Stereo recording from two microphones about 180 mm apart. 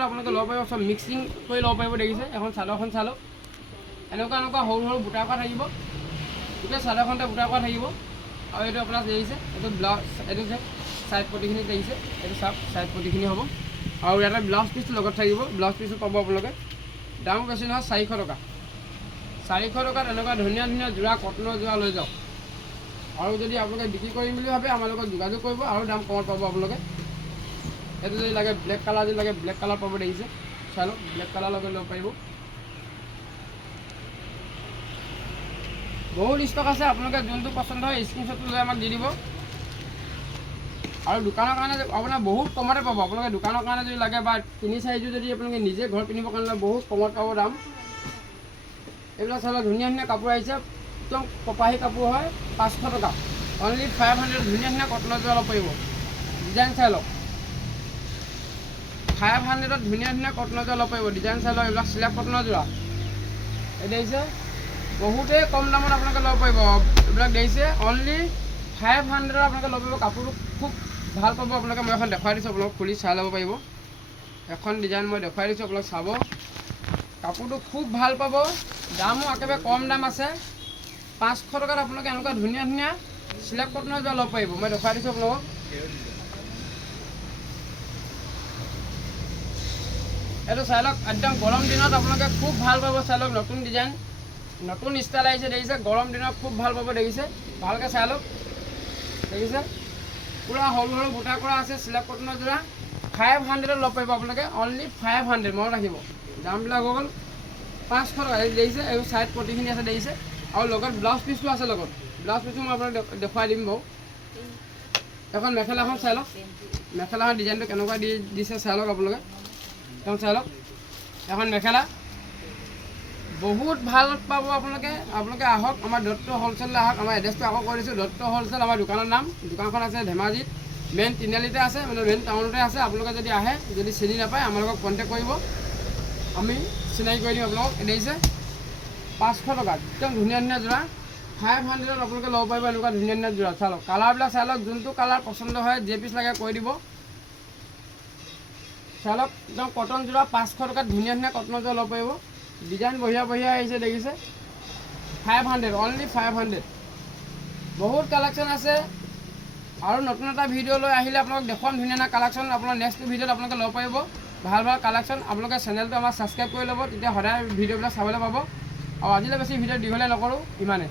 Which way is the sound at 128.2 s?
Centre (ahead or behind).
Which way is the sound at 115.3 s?
20° right (ahead or behind).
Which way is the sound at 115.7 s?
5° right (ahead or behind).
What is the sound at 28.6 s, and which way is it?
Speech, 40° right (ahead or behind).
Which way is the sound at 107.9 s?
5° right (ahead or behind).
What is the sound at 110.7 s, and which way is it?
Speech, 5° right (ahead or behind).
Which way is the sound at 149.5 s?
10° right (ahead or behind).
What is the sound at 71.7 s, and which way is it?
Speech, 5° left (ahead or behind).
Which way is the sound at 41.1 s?
5° right (ahead or behind).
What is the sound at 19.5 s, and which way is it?
Speech, 15° right (ahead or behind).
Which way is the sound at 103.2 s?
10° right (ahead or behind).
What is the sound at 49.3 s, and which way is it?
Speech, 20° right (ahead or behind).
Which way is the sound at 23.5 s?
20° right (ahead or behind).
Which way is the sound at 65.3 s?
15° left (ahead or behind).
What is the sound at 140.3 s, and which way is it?
Speech, 5° right (ahead or behind).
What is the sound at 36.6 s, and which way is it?
Speech, 10° right (ahead or behind).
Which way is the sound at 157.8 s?
5° left (ahead or behind).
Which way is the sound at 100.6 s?
5° right (ahead or behind).